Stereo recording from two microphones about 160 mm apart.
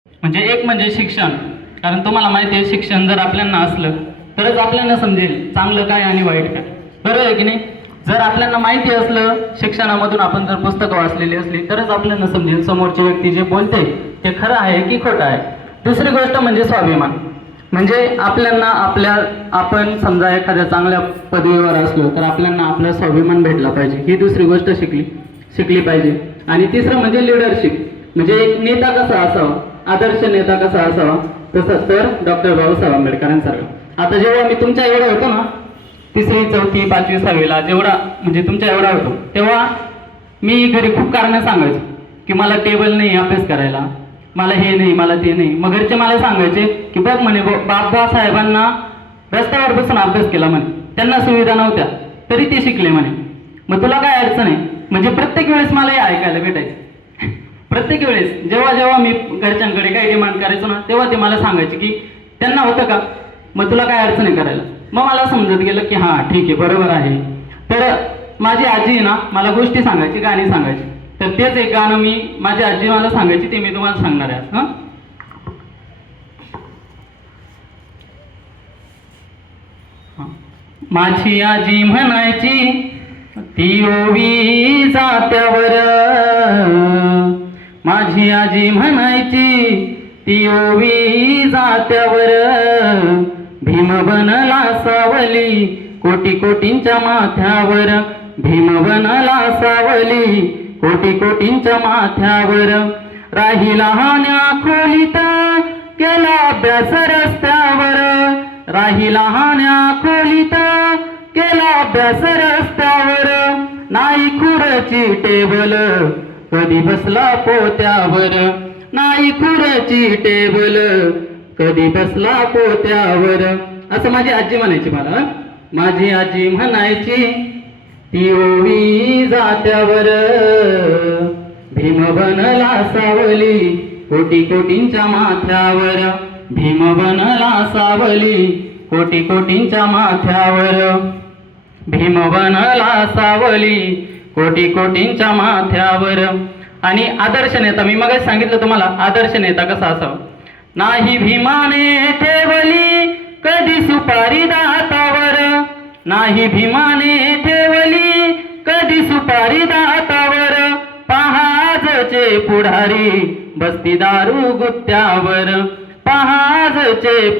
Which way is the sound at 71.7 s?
15° right (ahead or behind).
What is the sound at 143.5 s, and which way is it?
A man's voice, 10° right (ahead or behind).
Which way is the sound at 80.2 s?
15° right (ahead or behind).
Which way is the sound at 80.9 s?
10° right (ahead or behind).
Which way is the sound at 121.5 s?
65° right (ahead or behind).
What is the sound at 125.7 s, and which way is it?
Speech, 75° right (ahead or behind).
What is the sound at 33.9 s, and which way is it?
A man's voice, 55° right (ahead or behind).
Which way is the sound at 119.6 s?
65° right (ahead or behind).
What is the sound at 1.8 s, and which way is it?
A man's voice, 35° right (ahead or behind).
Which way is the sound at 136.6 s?
45° right (ahead or behind).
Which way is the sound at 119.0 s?
60° right (ahead or behind).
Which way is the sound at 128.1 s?
70° right (ahead or behind).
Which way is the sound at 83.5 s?
10° right (ahead or behind).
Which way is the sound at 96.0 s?
10° right (ahead or behind).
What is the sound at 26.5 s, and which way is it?
A man's voice, 70° right (ahead or behind).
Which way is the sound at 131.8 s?
65° right (ahead or behind).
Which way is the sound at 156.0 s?
10° right (ahead or behind).